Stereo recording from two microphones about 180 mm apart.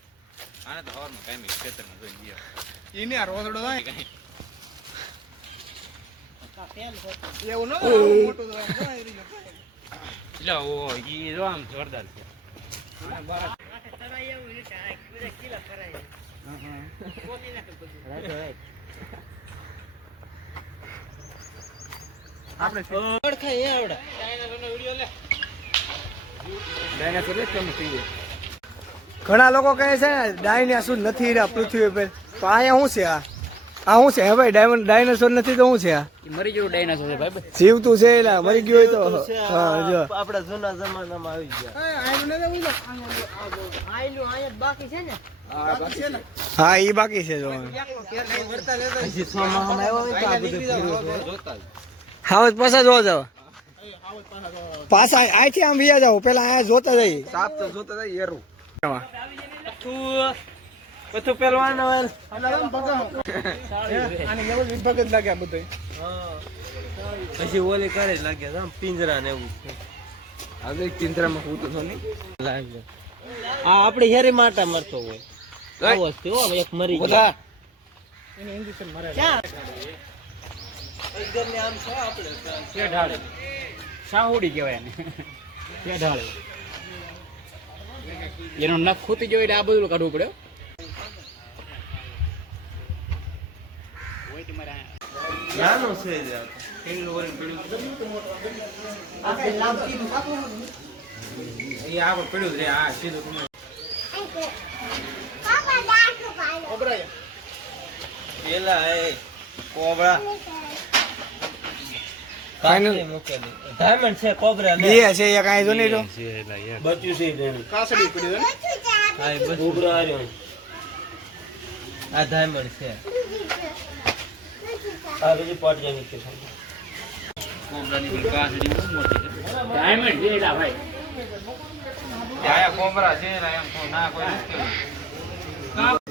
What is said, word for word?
આને તો હવારમાં કાંઈ ખેતરમાં જોઈ ગયા એને આ રોદડો થાય કઈ એવું ન મોટું તો એટલે ઓ ઈ જો આમ જોરદાર છે અને બહાર તરાય એવું છે આ પૂરા કિલા કરાય હા હા કોની ના બધું રાઈટ રાઈટ આપણે ઓળખાય એ આવડે ડાયનાસોરનો વિડિયો લે ડાયનાસોર ને કેમ થઈ ગયો ઘણા લોકો કહે છે ને ડાયનાસોર નથી રહ્યા પૃથ્વી પર તો આયા શું છે આ આ શું છે હે ભાઈ ડાયમંડ ડાયનાસોર નથી તો શું છે આ મરી ગયું ડાયનાસોર છે ભાઈ જીવતું છે એલા મરી ગયું હોય તો હા જો આપડા જૂના જમાનામાં આવી ગયા આયલું ને ઉલો આયલું આયા બાકી છે ને હા બાકી છે ને હા ઈ બાકી છે જો વર્તા લેતા હજી છ મહિના આવ્યો હોય તો આ બધું જોતા હાવત પાછા જોવા જાવ પાછા આથી આમ વિયા જાવ પેલા આયા જોતા જઈ સાપ તો જોતા જઈ એરું તું પથુ પહેલવાન અલામ ભગા આને એવું વિભાગ જ લાગ્યા બધું હા પછી ઓલી કરે લાગ્યા આમ પિંજરા ને એવું આગળ પિંજરામાં હું તો નહીં લાગે આ આપણે હેરી માટા મરતો હોય આવો છે હો એક મરી ગયા એને ઇન્જેક્શન મારે એકદમ ને આમ છે આપણે શેઢાળે સાહુડી કહેવાય એને શેઢાળે એનો નખ ખૂટી ગયો એટલે આ બધું કાઢવું પડે નાનો છે જ પેલું વળી પેલું આપણે લાવતી નું કાપો એ આ પેલું રે આ સીધું તમે પાપા દાખલો પાડો ઓબરા પેલા એ કોબરા ફાઇનલ મૂકેલી ડાયમંડ છે કોબરા લે બે છે એક આઈ જો ને તો બચ્યું છે કાસડી પડી ને હા બસ કોબરા આર્યો આ ડાયમંડ છે આ બીજી પાટિયા નીચે છે કોબરાની કાસડી બહુ મોટી છે ડાયમંડ છે એલા ભાઈ આયા કોબરા છે ને એમ ના કોઈ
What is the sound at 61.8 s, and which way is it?
A man's voice, 20° left (ahead or behind).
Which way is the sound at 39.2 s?
40° right (ahead or behind).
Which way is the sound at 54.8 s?
45° left (ahead or behind).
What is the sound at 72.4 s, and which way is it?
Speech, 65° right (ahead or behind).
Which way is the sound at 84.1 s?
35° right (ahead or behind).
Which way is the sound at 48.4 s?
45° right (ahead or behind).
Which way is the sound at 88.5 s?
45° right (ahead or behind).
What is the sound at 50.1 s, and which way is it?
Speech, 55° right (ahead or behind).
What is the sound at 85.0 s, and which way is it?
Speech, 50° right (ahead or behind).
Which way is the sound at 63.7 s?
50° right (ahead or behind).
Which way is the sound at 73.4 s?
35° right (ahead or behind).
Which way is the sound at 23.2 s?
60° left (ahead or behind).